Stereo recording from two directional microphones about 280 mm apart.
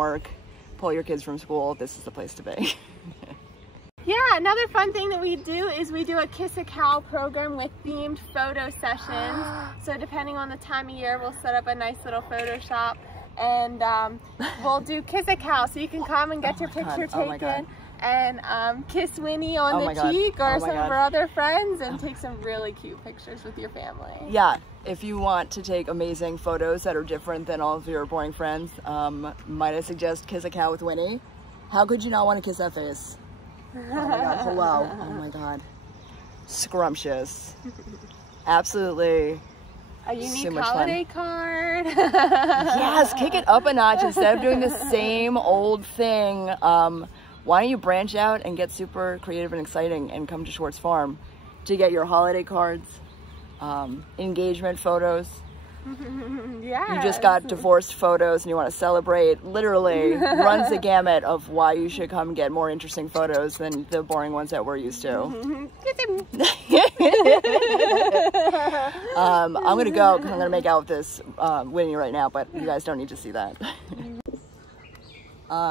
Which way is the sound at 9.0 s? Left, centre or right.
Centre.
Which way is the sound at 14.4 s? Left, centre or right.
Centre.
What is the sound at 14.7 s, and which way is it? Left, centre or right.
A woman's voice, centre.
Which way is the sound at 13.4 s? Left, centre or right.
Centre.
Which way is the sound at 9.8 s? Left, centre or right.
Centre.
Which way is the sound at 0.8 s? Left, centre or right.
Centre.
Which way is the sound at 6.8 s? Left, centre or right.
Centre.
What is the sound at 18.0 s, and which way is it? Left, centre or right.
Speech, centre.